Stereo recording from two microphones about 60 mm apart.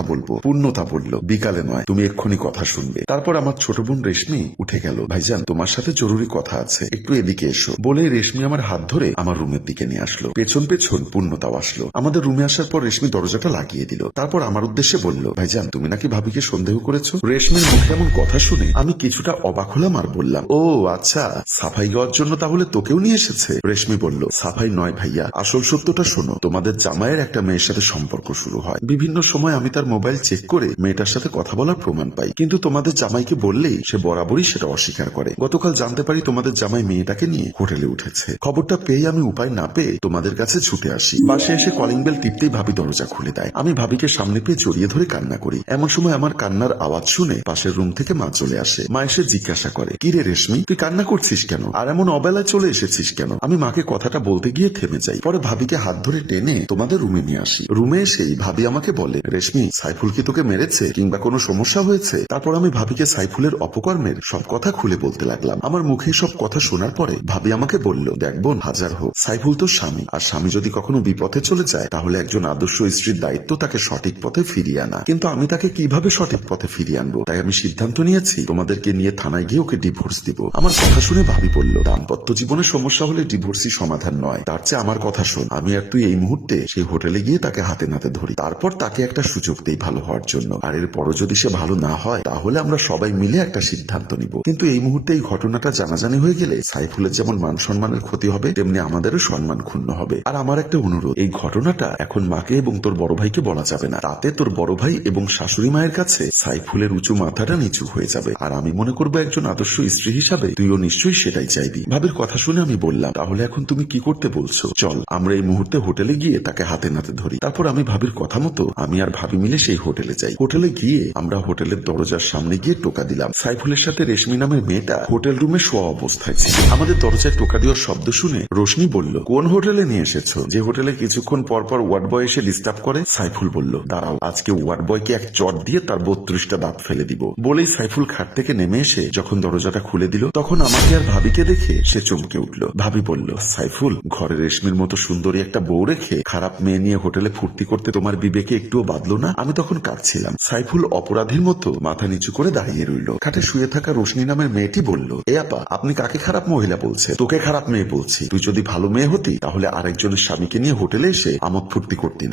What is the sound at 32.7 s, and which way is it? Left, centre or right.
Speech, right.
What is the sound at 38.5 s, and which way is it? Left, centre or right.
Speech, right.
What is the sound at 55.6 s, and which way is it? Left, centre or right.
Speech, right.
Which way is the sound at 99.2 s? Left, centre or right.
Right.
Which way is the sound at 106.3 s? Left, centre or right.
Right.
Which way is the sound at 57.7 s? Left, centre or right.
Right.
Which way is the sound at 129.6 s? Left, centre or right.
Right.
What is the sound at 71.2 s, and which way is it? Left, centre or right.
Speech, right.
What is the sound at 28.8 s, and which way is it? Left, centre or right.
Speech, right.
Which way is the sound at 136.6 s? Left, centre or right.
Right.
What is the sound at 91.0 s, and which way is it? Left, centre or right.
A man's voice, right.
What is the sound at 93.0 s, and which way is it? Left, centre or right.
Speech, right.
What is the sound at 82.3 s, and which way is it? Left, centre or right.
A man's voice, right.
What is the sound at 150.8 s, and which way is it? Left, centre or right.
Speech, right.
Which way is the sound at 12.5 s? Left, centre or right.
Right.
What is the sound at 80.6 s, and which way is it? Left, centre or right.
Speech, centre.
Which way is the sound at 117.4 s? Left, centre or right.
Right.